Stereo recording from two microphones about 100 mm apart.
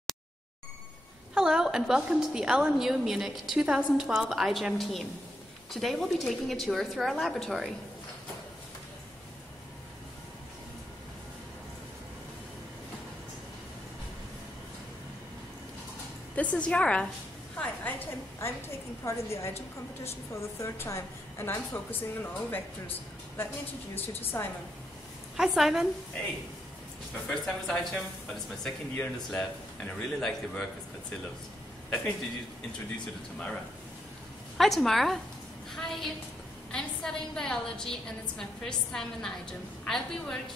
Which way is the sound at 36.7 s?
5° left (ahead or behind).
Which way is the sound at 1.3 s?
10° right (ahead or behind).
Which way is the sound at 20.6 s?
30° left (ahead or behind).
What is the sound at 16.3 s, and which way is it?
A woman's voice, 15° left (ahead or behind).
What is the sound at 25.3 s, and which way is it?
A woman's voice, 5° right (ahead or behind).